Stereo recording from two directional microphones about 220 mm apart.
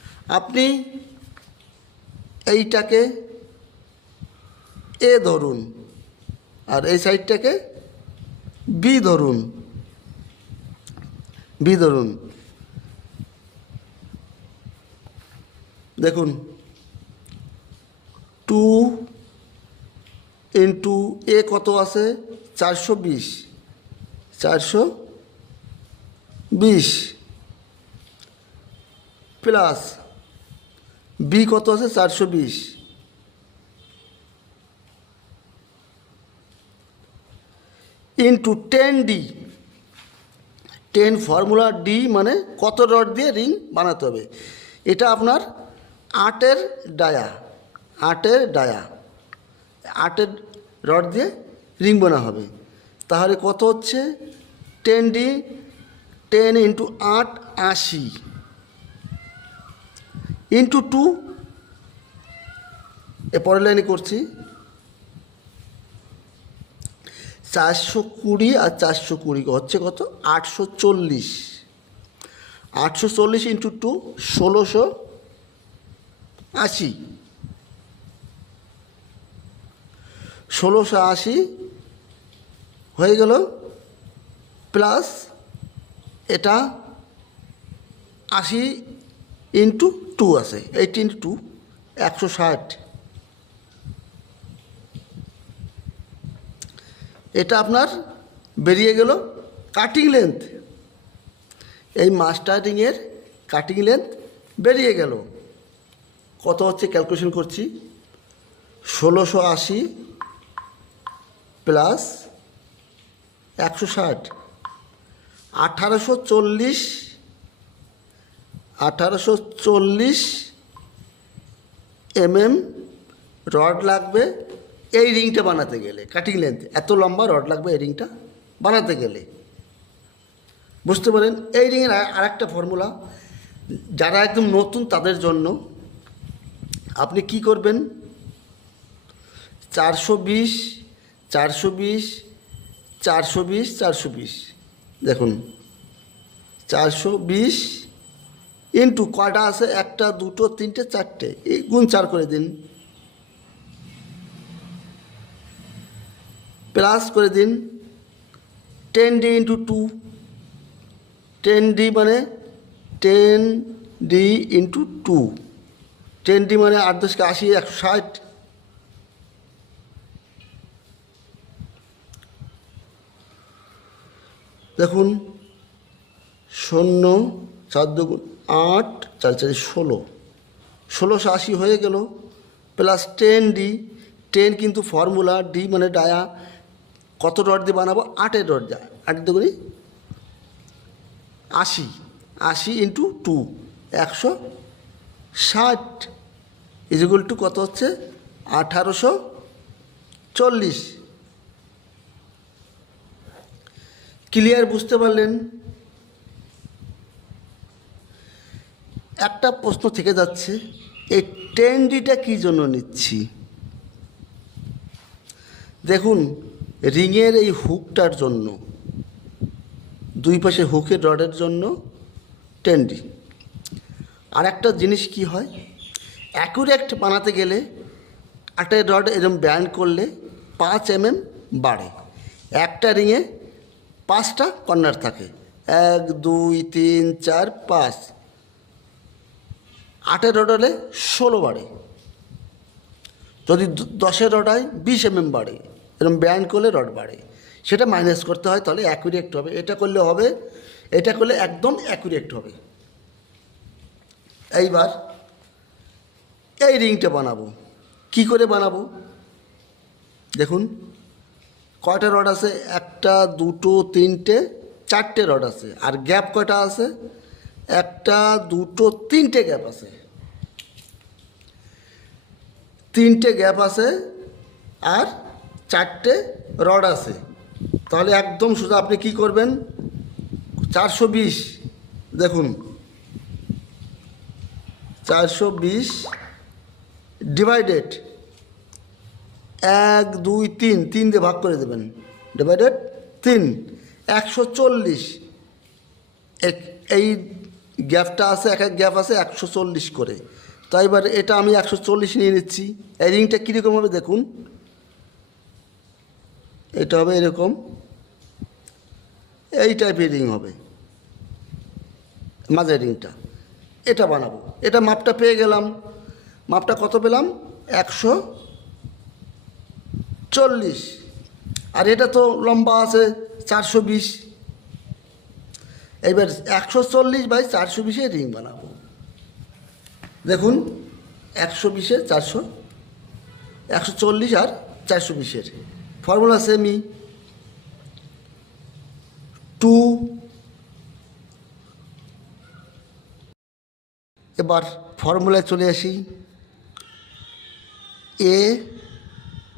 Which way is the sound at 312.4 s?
55° left (ahead or behind).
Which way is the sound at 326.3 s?
55° left (ahead or behind).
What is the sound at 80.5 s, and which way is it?
Speech, 55° left (ahead or behind).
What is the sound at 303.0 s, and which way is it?
A man's voice, 55° left (ahead or behind).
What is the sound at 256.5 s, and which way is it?
A man's voice, 55° left (ahead or behind).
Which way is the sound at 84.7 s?
55° left (ahead or behind).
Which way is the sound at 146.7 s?
55° left (ahead or behind).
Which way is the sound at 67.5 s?
55° left (ahead or behind).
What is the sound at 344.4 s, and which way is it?
A man's voice, 55° left (ahead or behind).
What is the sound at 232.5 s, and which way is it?
A man's voice, 55° left (ahead or behind).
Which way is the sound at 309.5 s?
55° left (ahead or behind).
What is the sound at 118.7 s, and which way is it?
Speech, 55° left (ahead or behind).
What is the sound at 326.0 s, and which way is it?
A man's voice, 55° left (ahead or behind).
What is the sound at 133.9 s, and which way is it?
A man's voice, 50° left (ahead or behind).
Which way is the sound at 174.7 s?
55° left (ahead or behind).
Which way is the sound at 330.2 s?
50° left (ahead or behind).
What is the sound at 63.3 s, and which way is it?
Speech, 55° left (ahead or behind).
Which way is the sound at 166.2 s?
55° left (ahead or behind).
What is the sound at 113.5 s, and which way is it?
Speech, 55° left (ahead or behind).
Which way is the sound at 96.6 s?
55° left (ahead or behind).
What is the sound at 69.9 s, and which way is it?
Speech, 55° left (ahead or behind).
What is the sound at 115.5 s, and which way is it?
Speech, 55° left (ahead or behind).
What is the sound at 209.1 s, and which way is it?
A man's voice, 55° left (ahead or behind).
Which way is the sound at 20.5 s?
55° left (ahead or behind).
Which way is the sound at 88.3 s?
55° left (ahead or behind).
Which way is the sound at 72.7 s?
55° left (ahead or behind).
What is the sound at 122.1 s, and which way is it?
A man's voice, 55° left (ahead or behind).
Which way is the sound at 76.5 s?
55° left (ahead or behind).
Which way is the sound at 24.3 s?
55° left (ahead or behind).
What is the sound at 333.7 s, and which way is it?
A man's voice, 55° left (ahead or behind).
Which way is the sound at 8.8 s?
50° left (ahead or behind).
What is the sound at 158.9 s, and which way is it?
Speech, 55° left (ahead or behind).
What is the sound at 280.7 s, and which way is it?
A man's voice, 55° left (ahead or behind).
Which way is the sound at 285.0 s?
55° left (ahead or behind).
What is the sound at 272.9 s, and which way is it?
A man's voice, 55° left (ahead or behind).